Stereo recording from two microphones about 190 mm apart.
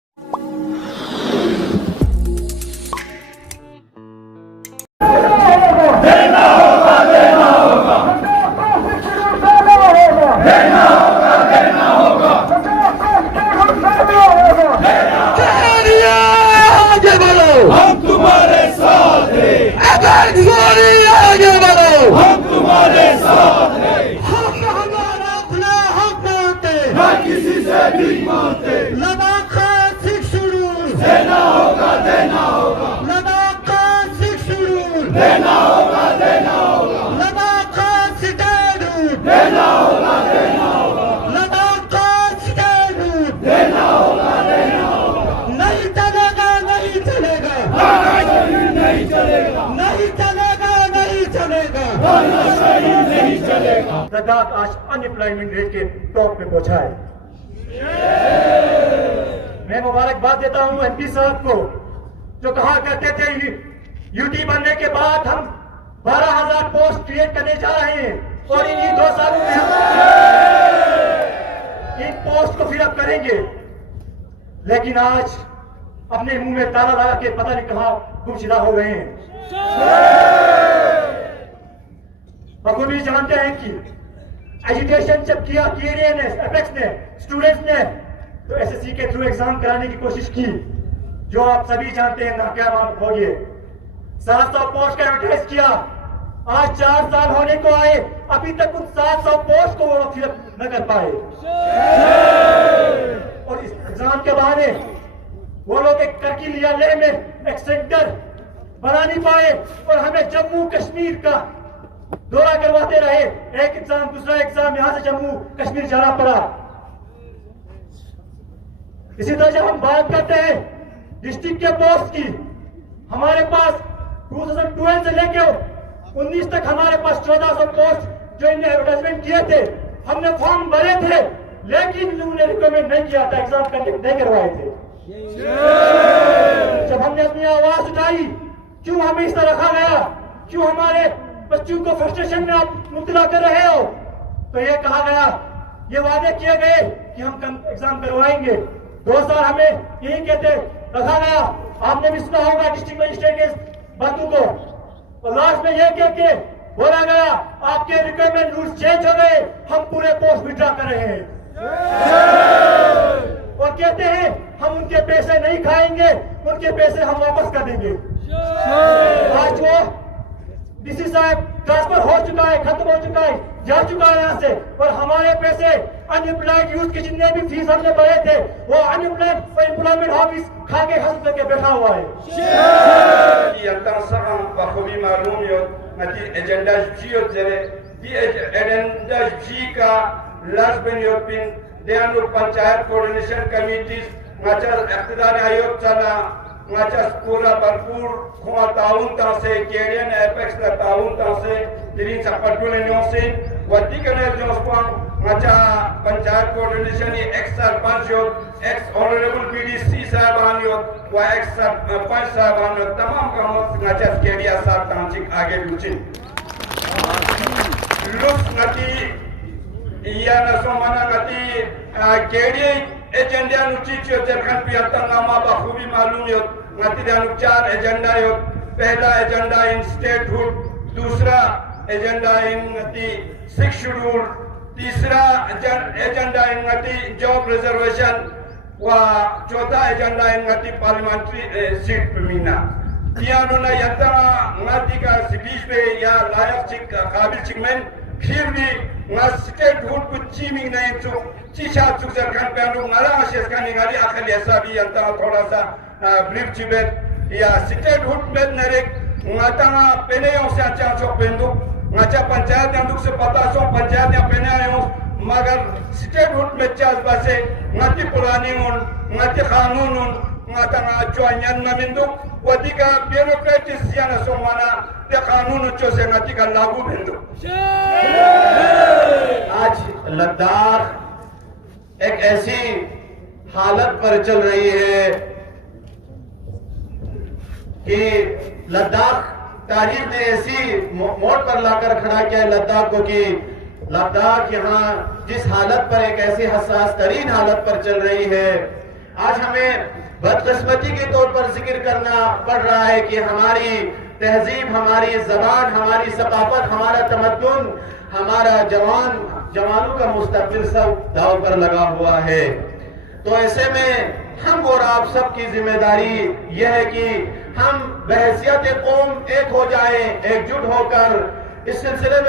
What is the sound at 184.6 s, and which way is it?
A man's voice, 60° right (ahead or behind).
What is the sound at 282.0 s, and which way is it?
A man's voice, 60° right (ahead or behind).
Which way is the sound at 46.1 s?
35° right (ahead or behind).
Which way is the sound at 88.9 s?
60° right (ahead or behind).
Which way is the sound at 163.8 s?
60° right (ahead or behind).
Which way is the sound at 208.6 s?
60° right (ahead or behind).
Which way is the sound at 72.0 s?
60° right (ahead or behind).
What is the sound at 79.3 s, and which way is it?
Crowd, 30° right (ahead or behind).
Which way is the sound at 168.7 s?
20° right (ahead or behind).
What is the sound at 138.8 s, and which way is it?
A man's voice, 60° right (ahead or behind).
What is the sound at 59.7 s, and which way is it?
A man's voice, 60° right (ahead or behind).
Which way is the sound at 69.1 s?
60° right (ahead or behind).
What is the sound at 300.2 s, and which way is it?
A man's voice, 60° right (ahead or behind).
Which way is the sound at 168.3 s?
35° right (ahead or behind).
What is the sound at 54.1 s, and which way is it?
A man's voice, 60° right (ahead or behind).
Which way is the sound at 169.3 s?
60° right (ahead or behind).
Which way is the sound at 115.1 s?
60° right (ahead or behind).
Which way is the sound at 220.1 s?
60° right (ahead or behind).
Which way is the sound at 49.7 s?
35° right (ahead or behind).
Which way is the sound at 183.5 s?
60° right (ahead or behind).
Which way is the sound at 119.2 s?
60° right (ahead or behind).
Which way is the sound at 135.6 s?
20° right (ahead or behind).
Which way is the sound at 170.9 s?
60° right (ahead or behind).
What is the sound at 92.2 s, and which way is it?
A man's voice, 60° right (ahead or behind).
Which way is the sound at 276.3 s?
60° right (ahead or behind).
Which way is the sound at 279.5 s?
60° right (ahead or behind).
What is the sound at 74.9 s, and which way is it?
A man's voice, 60° right (ahead or behind).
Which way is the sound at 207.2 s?
60° right (ahead or behind).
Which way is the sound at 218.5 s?
60° right (ahead or behind).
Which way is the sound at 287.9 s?
60° right (ahead or behind).